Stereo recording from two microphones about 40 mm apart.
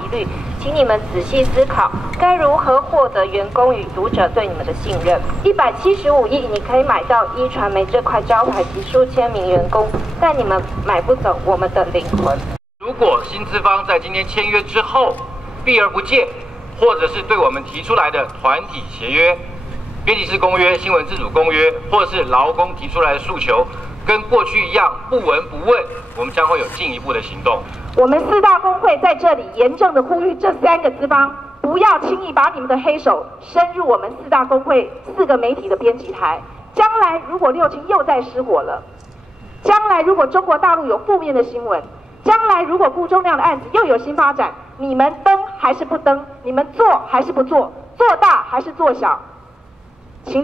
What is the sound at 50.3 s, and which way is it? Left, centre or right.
A woman's voice, right.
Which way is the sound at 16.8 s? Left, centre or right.
Right.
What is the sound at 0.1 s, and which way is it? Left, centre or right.
Speech, right.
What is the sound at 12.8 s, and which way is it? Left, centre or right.
Speech, right.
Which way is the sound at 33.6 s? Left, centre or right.
Right.